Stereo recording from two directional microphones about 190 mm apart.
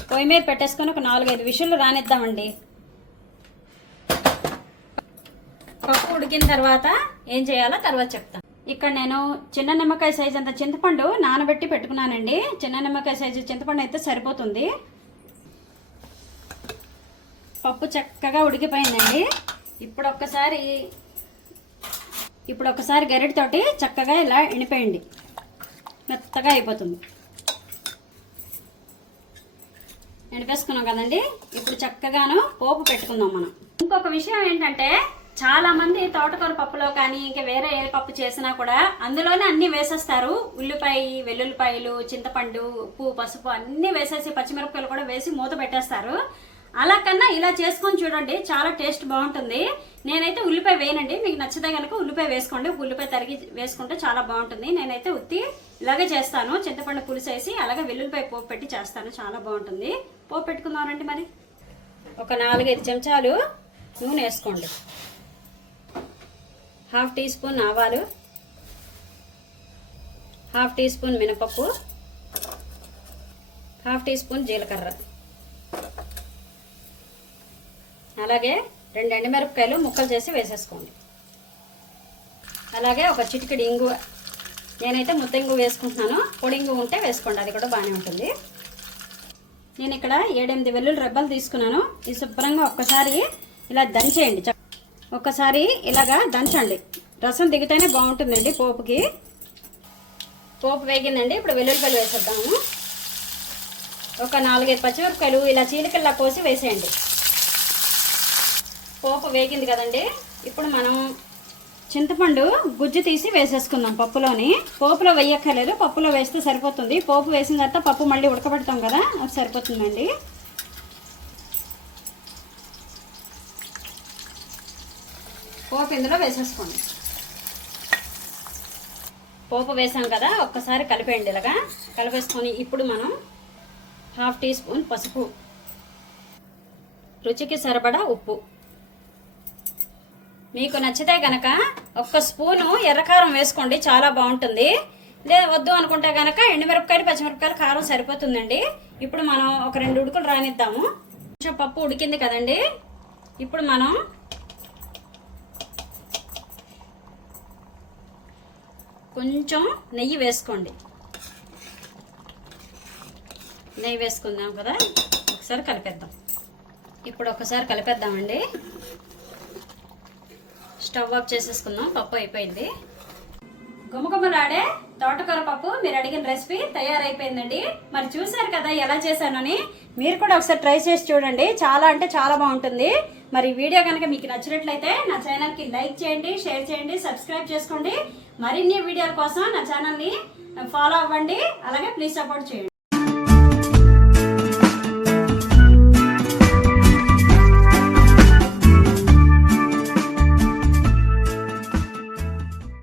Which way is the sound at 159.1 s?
50° left (ahead or behind).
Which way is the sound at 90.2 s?
30° left (ahead or behind).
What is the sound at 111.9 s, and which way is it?
Speech, 40° left (ahead or behind).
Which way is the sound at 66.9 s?
45° left (ahead or behind).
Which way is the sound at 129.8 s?
35° left (ahead or behind).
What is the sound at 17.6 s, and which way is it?
A woman's voice, 40° left (ahead or behind).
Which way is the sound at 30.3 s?
40° left (ahead or behind).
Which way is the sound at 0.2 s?
40° left (ahead or behind).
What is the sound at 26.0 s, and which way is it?
A woman's voice, 40° left (ahead or behind).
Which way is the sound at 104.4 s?
35° left (ahead or behind).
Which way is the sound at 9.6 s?
25° left (ahead or behind).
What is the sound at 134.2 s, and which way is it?
Speech, 35° left (ahead or behind).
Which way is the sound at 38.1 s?
10° right (ahead or behind).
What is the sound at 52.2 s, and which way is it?
A woman's voice, 5° right (ahead or behind).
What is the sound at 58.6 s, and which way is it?
A woman's voice, centre (ahead or behind).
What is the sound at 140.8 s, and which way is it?
A woman's voice, 45° left (ahead or behind).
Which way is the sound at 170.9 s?
50° left (ahead or behind).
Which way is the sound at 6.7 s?
45° left (ahead or behind).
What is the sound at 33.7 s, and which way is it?
A woman's voice, 15° right (ahead or behind).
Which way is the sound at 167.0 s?
45° left (ahead or behind).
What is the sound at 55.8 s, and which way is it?
A woman's voice, 5° right (ahead or behind).